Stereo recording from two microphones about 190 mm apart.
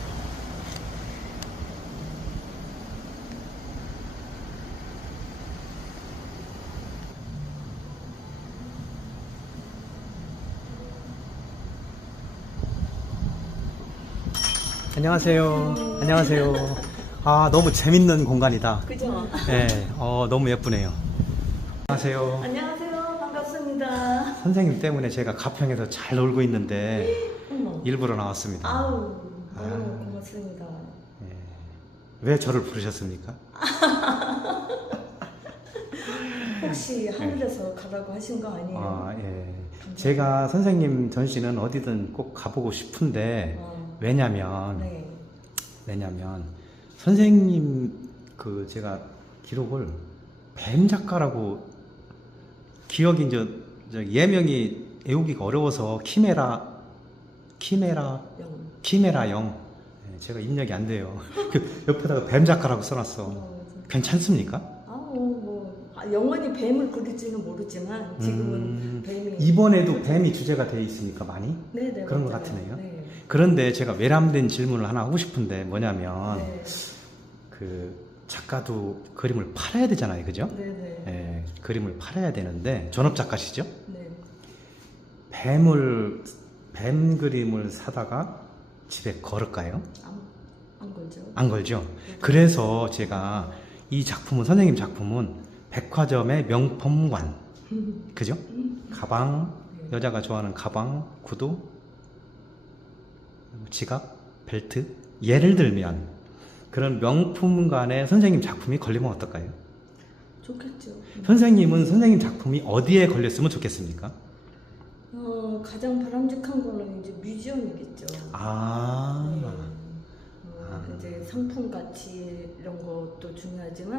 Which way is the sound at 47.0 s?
Centre (ahead or behind).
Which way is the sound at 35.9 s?
5° right (ahead or behind).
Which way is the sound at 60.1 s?
15° right (ahead or behind).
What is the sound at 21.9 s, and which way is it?
Speech, 5° right (ahead or behind).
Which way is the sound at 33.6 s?
Centre (ahead or behind).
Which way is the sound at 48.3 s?
15° right (ahead or behind).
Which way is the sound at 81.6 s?
5° right (ahead or behind).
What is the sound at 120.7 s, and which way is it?
Music, 5° right (ahead or behind).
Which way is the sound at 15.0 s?
10° left (ahead or behind).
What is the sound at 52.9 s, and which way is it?
A man's voice, 5° right (ahead or behind).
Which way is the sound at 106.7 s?
10° right (ahead or behind).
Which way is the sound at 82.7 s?
5° right (ahead or behind).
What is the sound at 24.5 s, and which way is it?
A man's voice, 10° right (ahead or behind).